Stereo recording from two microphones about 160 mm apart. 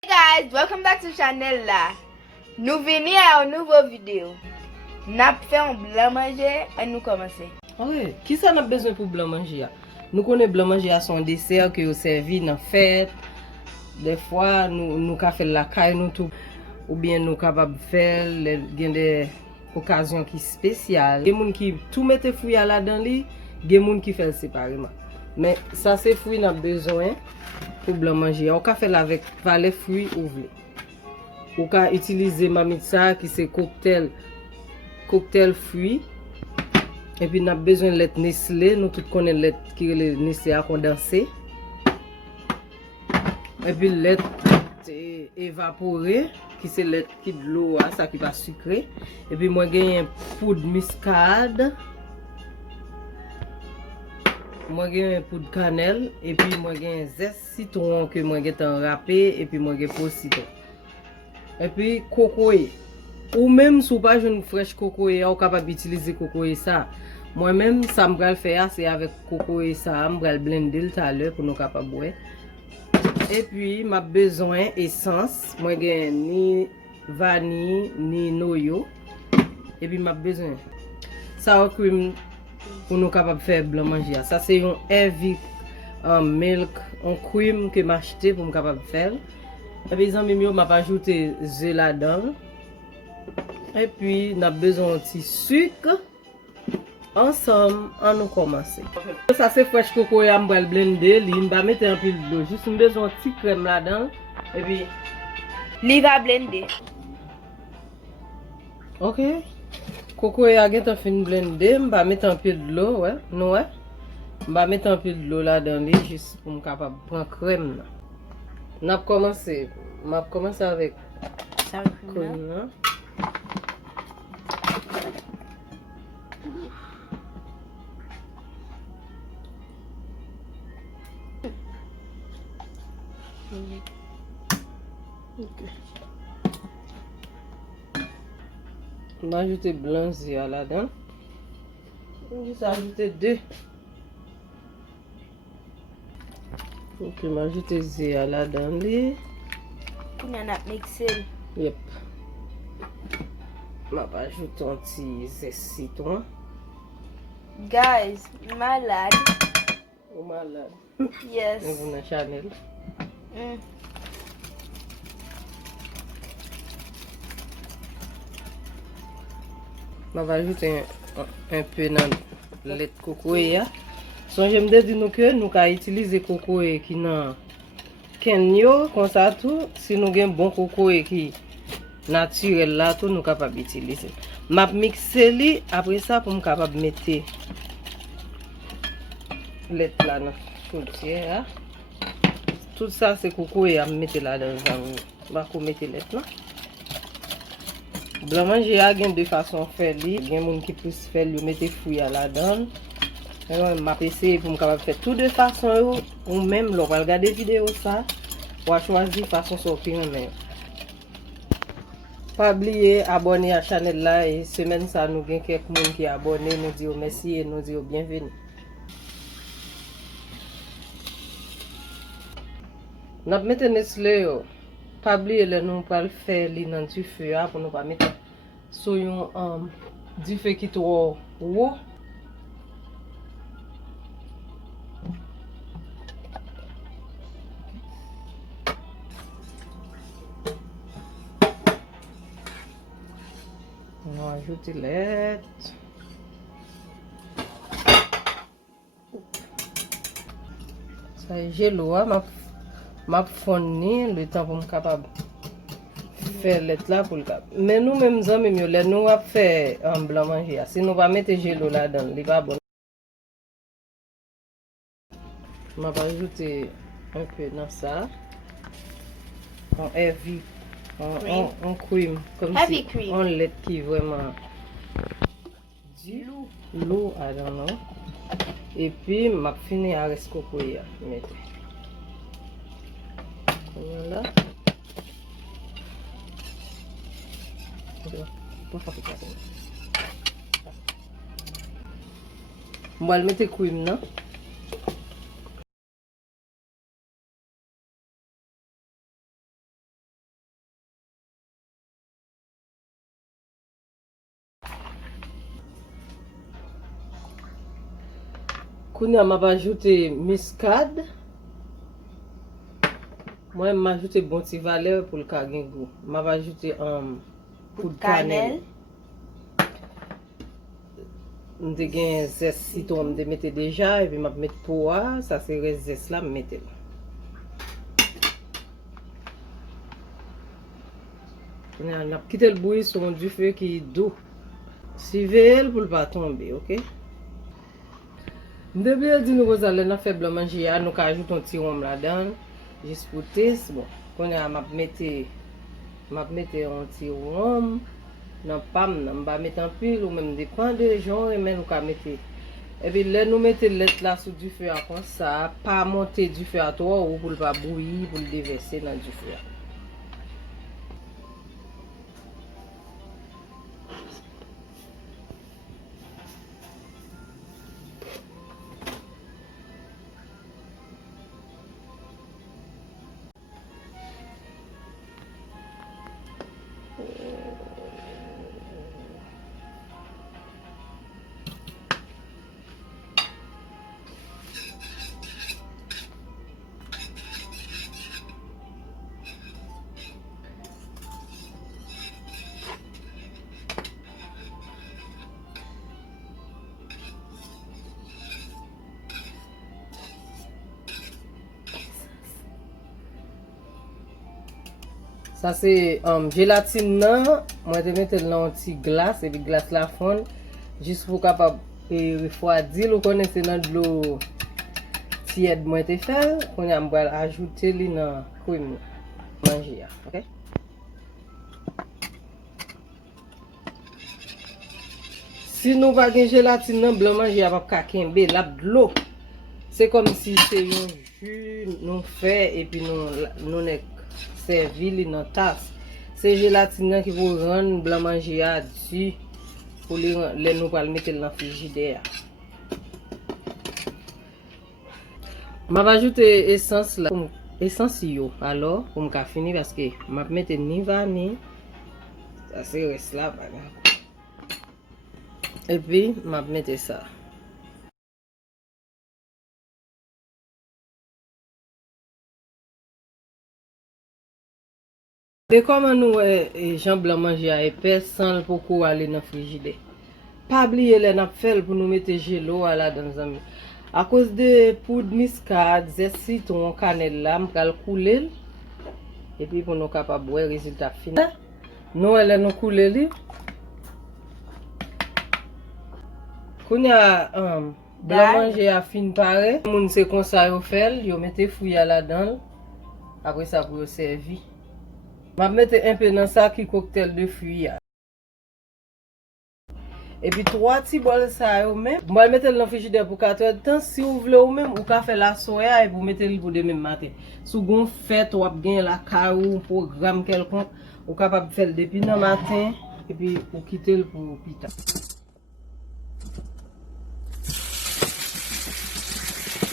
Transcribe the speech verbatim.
Hey guys, welcome back to channel là. Nous venons à une nouvelle vidéo. N'a fait un blanc manger et nous commencer. Oui, qui ça n'a besoin pour blanc manger? Nous connaissons blanc manger à son dessert que vous servi dans fête. Des fois nous nous ca fait la caille nous tout ou bien nous capable faire des occasions qui spéciales. Des gens qui tout mettent fruits à la dans li, des gens qui fait séparément. Mais ça c'est fruits n'a besoin pour blanc manger. On peut faire avec les fruits ou vle. On peut utiliser mamitsa qui c'est cocktail cocktail fruits. Et puis on a besoin de lait Nestlé, nous tous connaissons lait qui est le Nestlé à condenser. Et puis lait évaporé qui c'est lait qui de l'eau ça qui va sucré. Et puis moi j'ai poudre muscade. Moi j'ai un poudre cannelle et puis moi j'ai un zeste citron que moi j'ai râpé et puis moi j'ai pot citron. Et puis cocoé. Ou même si pas une fraîche cocoé, on capable d'utiliser cocoé ça. Moi même ça me va faire c'est avec cocoé ça, me va blender tout à l'heure pour nous capable boire. Et puis m'a besoin essence, moi j'ai ni vanille ni noyau. Et puis m'a besoin sour cream pour nous capable faire blanc manger. Ça c'est un heavy um, milk, un cream que m'acheter pour me capable faire. Et puis amis m'a m'a ajouté œuf là-dedans. Et puis on a besoin de petit sucre. Ensemble, on nous commencer. Ça c'est fresh coco et on va le blender, on va mettre un peu d'eau. Juste on besoin de petit crème là-dedans et puis il va blender. OK. Coco et agent fin blender, on va mettre un peu de l'eau, ouais. Non ouais. On va mettre un peu de l'eau là-dedans juste pour me capable prendre crème. On a commencé, on va commencer avec ça crème. Okay. On va ajouter blanc là-dedans. On va ajouter deux. Ok, on va ajouter zéa là-dedans. On va mixer. Yep. On va ajouter un petit citron. Guys, malade. Oh, malade. Yes. On va Chanel. Mm. On va ajouter un, un peu dans le lait de coco. So, j'aime dire que nous allons utiliser le coco qui est kenyo, comme ça tout. Si nous avons un bon coco qui est naturel là, tout nous sommes capables d'utiliser. Je vais mixer après ça pour me capable de mettre le lait là dans la fruitière. Tout ça c'est coco et à mettre là dans on va mettre lait là. Blanc manger a gain de façon faire li, gen moun qui plus faire lui mettre fruits là dedans. Alors m'a essayer pour me capable faire tout de façon ou même on va regarder vidéo ça pour choisir façon sortir même. Pas oublier abonner à la chaîne là et semaine ça nous gain quelques moun qui abonné nous dire merci et nous dire bienvenue. On va mettre Nestlé. Pas oublier le nous pas le faire li dans du feu pour nous pas mettre sur un um, du feu qui trop haut. On va ajouter lait. Ça est gelo ma m'a fourni le temps pour me capable faire let là pour le cap. Mais nous même amis mieux nous va faire un blanc manger. Si nous va mettre gelo là dedans, il va bon. Je vais ajouter un peu dans ça. En heavy. En cream. En, en cream. Comme heavy si cream. On lait qui est vraiment du lourd. Lourd, I don't know. Et puis, je vais finir à rescoper. Voilà. On va le mettre cream, non? Kounia m'a ajouté muscade. Moi m'a ajouté bon petit valeur pour le cargin goût. M'a ajouté um, poudre cannelle. On te gen zeste citron me mettre déjà et puis m'a mettre poa, ça c'est reste zeste là me mettre. On a quitté le bouillir sur du feu qui est doux. Suivez pour ne pas tomber, OK? Depuis que nous avons fait blanc manger, nous avons ajouté un petit rhum là-dedans, juste pour tester. Bon, on a mis un petit rhum dans la pomme, on va mettre en pile ou même dépend de gens et même nous avons mettre. Et puis là nous mettons le lait là sur du feu comme ça, pas monter du feu à toi ou pour ne pas bouillir, pour le déverser dans du feu. Ça c'est um, gélatine là, moi je mettre dans un petit glace et puis glace la fond juste pour capable et refroidir, vous connaissez dans de l'eau tiède moi te fait, on a va ajouter li dans crème manger, OK? Si nous pas de gélatine dans blanc manger pas kakembe la de l'eau. C'est comme si c'est un jus nous fait et puis nous nous servi dans tasse. C'est gélatine qui vous rendre blanc manger à dessus pour les les nous pas le mettre dans frigidaire. M'a ajouter essence là, essence yo. Alors, pour me finir parce que m'a mettre ni vanille. Ça c'est reste là. Et puis m'a mettre ça. Et comment nous les gens blancs manger à épaisse sans beaucoup aller dans le frigidaire. Pas oublier les n'a fait pour nous mettre gelo là dans un à cause de poudre muscade, zeste citron, cannelle là, m'gal couler et puis pour nous capable boire résultat fini. Nous elle nous couler li. Qu'on a um, blanc manger à fin pareil, moun c'est comme ça yo fait, yo mettez fouille là-dedans. Après ça pour servir. Je vais mettre un peu dans ça qui cocktail de fruits. Et puis trois petits bols ça même. Je vais mettre dans le frigidaire pour quatre heures de temps. Si vous voulez ou même, vous pouvez faire la soya et vous mettez le pour demain matin. Si vous avez fait ou avez la carou, un programme quelconque, vous pouvez faire le depuis le matin et puis vous quittez le pour pita.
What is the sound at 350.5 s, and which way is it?
Speech, 45° right (ahead or behind).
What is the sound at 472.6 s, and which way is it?
Speech, 35° right (ahead or behind).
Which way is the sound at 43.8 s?
90° left.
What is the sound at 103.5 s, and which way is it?
Speech, 25° right (ahead or behind).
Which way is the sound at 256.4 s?
45° right (ahead or behind).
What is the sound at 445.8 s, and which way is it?
Speech, 35° right (ahead or behind).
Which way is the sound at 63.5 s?
70° left (ahead or behind).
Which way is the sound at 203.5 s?
50° right (ahead or behind).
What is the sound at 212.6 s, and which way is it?
Speech, 15° right (ahead or behind).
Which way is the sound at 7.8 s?
50° left (ahead or behind).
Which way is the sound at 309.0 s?
30° right (ahead or behind).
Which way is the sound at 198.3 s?
20° right (ahead or behind).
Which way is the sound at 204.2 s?
30° right (ahead or behind).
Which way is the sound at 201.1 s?
45° right (ahead or behind).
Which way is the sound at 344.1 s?
35° right (ahead or behind).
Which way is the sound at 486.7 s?
65° left (ahead or behind).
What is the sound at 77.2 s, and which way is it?
Speech, 60° left (ahead or behind).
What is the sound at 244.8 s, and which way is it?
Speech, 65° right (ahead or behind).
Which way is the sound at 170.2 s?
15° right (ahead or behind).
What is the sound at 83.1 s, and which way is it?
Speech, 85° left.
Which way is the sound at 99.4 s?
30° right (ahead or behind).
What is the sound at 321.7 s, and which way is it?
Speech, 35° right (ahead or behind).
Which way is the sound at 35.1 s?
90° left.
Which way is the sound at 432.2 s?
35° right (ahead or behind).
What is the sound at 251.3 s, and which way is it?
Speech, 25° right (ahead or behind).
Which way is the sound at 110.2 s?
30° left (ahead or behind).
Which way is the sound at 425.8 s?
35° right (ahead or behind).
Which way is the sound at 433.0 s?
20° right (ahead or behind).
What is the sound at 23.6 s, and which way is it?
Speech, 60° left (ahead or behind).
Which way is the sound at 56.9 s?
90° left.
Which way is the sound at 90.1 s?
90° left.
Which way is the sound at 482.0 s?
55° right (ahead or behind).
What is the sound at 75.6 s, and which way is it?
Speech, 60° left (ahead or behind).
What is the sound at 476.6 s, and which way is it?
Speech, 35° right (ahead or behind).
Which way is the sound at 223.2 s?
15° right (ahead or behind).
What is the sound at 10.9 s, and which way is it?
Speech, 65° left (ahead or behind).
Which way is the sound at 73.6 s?
90° left.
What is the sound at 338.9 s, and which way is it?
A man's voice, 25° right (ahead or behind).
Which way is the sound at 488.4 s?
55° left (ahead or behind).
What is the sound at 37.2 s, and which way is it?
Speech, 60° left (ahead or behind).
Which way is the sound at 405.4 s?
20° right (ahead or behind).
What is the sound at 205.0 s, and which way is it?
Speech, 15° right (ahead or behind).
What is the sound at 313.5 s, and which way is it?
Speech, 25° right (ahead or behind).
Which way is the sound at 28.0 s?
50° left (ahead or behind).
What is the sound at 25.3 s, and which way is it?
Speech, 40° left (ahead or behind).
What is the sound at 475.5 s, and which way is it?
Speech, 50° right (ahead or behind).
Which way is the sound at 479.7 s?
25° right (ahead or behind).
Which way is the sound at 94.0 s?
90° left.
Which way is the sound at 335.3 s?
50° right (ahead or behind).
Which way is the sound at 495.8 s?
40° right (ahead or behind).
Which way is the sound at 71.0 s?
55° left (ahead or behind).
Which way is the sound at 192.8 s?
10° right (ahead or behind).